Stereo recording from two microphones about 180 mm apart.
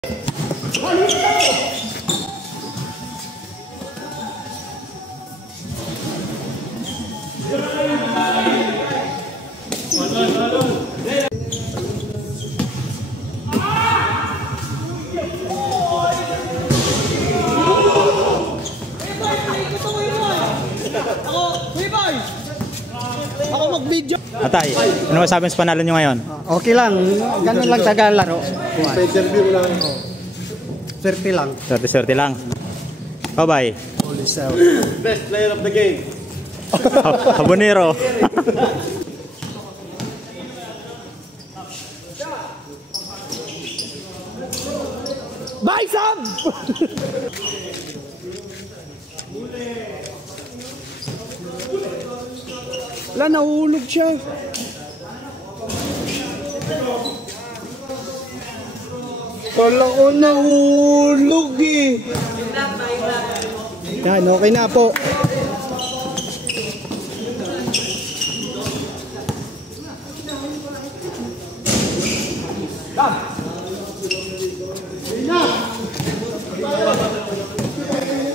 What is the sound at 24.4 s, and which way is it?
Speech, centre (ahead or behind).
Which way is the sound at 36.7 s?
10° right (ahead or behind).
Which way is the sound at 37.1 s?
5° left (ahead or behind).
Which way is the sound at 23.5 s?
25° right (ahead or behind).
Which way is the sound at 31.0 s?
5° left (ahead or behind).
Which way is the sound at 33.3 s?
5° left (ahead or behind).